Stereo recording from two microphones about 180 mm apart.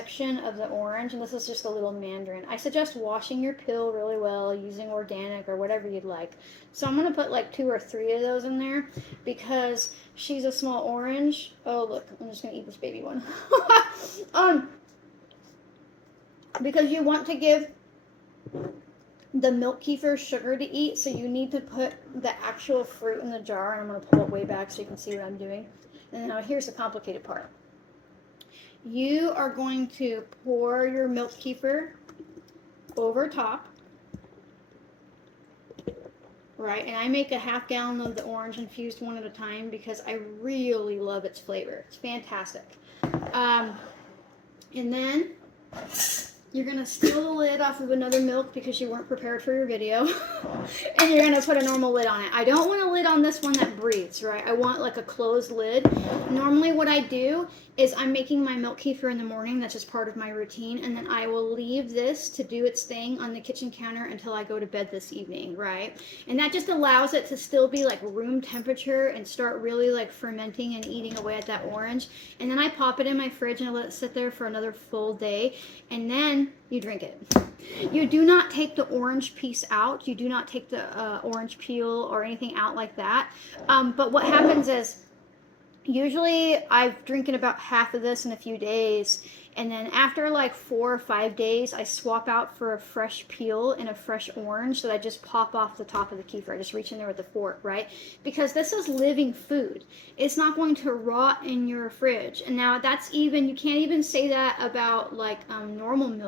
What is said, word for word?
section of the orange, and this is just a little mandarin. I suggest washing your peel really well, using organic or whatever you'd like. So I'm going to put like two or three of those in there because she's a small orange. Oh, look, I'm just going to eat this baby one. um, because you want to give the milk kefir sugar to eat, so you need to put the actual fruit in the jar, and I'm going to pull it way back so you can see what I'm doing. And now here's the complicated part. You are going to pour your milk kefir over top, right? And I make a half gallon of the orange infused one at a time because I really love its flavor. It's fantastic. Um, and then you're going to steal the lid off of another milk because you weren't prepared for your video. And you're going to put a normal lid on it. I don't want a lid on this one that breathes, right? I want like a closed lid. Normally what I do is I'm making my milk kefir in the morning. That's just part of my routine. And then I will leave this to do its thing on the kitchen counter until I go to bed this evening, right? And that just allows it to still be like room temperature and start really like fermenting and eating away at that orange. And then I pop it in my fridge and I let it sit there for another full day. And then you drink it. You do not take the orange piece out. You do not take the uh, orange peel or anything out like that. Um, but what happens is, usually I've drinking about half of this in a few days. And then after like four or five days, I swap out for a fresh peel and a fresh orange that I just pop off the top of the kefir. I just reach in there with a fork, right? Because this is living food. It's not going to rot in your fridge. And now that's even, you can't even say that about like um, normal milk.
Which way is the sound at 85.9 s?
15° right (ahead or behind).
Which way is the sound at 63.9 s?
20° right (ahead or behind).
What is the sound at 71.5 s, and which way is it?
Speech, 20° right (ahead or behind).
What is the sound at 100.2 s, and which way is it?
A woman's voice, 20° right (ahead or behind).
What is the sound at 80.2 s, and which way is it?
Speech, 10° right (ahead or behind).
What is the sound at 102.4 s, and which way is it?
A woman's voice, 20° right (ahead or behind).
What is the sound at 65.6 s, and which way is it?
Speech, 15° right (ahead or behind).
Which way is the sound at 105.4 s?
20° right (ahead or behind).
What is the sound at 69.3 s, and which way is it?
Speech, 20° right (ahead or behind).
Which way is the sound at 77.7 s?
20° right (ahead or behind).